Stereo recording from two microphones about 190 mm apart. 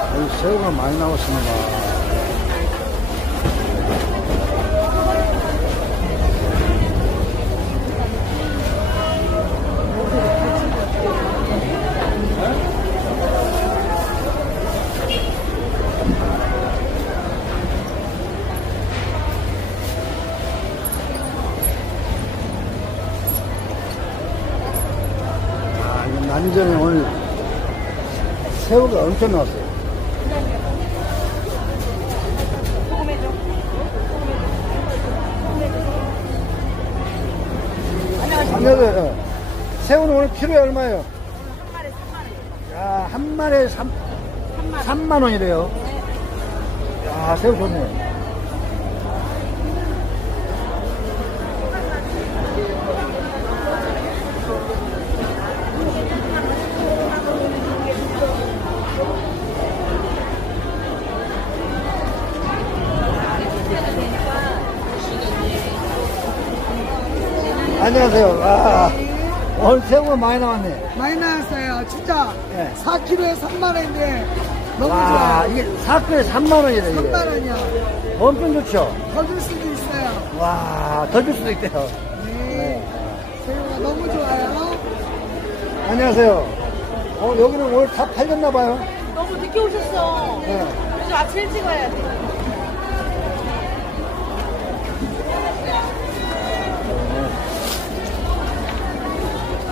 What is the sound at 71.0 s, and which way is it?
A man's voice, 15° left (ahead or behind).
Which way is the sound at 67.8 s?
15° left (ahead or behind).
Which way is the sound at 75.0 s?
10° left (ahead or behind).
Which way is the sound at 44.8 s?
10° left (ahead or behind).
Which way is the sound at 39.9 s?
10° left (ahead or behind).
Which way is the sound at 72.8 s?
20° right (ahead or behind).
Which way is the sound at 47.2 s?
10° left (ahead or behind).